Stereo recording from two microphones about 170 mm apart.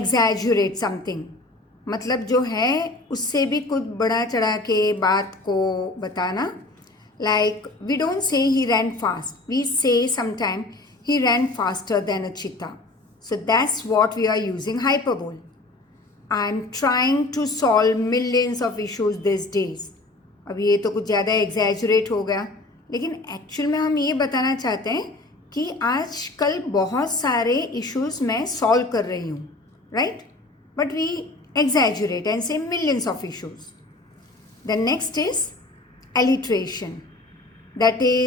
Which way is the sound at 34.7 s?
20° left (ahead or behind).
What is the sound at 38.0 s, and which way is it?
A woman's voice, 25° left (ahead or behind).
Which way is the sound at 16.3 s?
20° left (ahead or behind).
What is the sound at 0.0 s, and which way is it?
A woman's voice, 25° left (ahead or behind).